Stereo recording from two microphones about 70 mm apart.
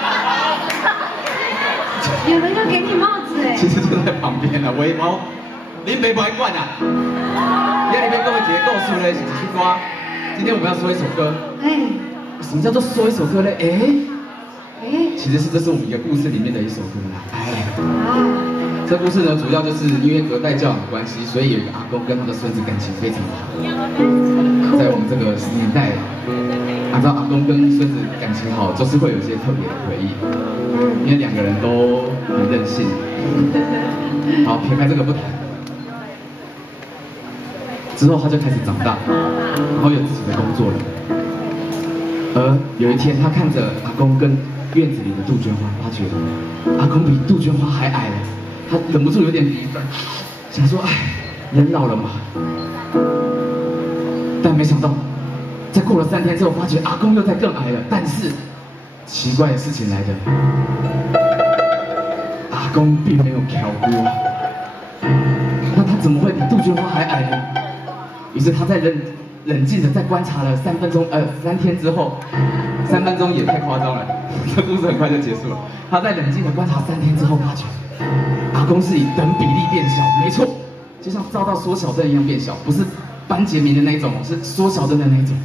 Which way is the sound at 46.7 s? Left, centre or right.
Right.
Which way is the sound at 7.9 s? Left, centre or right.
Right.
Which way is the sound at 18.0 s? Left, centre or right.
Right.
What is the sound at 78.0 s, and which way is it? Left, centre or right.
Music, right.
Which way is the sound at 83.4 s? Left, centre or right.
Right.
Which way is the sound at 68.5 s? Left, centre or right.
Right.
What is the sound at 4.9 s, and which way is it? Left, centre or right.
A man's voice, centre.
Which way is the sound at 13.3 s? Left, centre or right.
Right.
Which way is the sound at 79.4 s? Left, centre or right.
Right.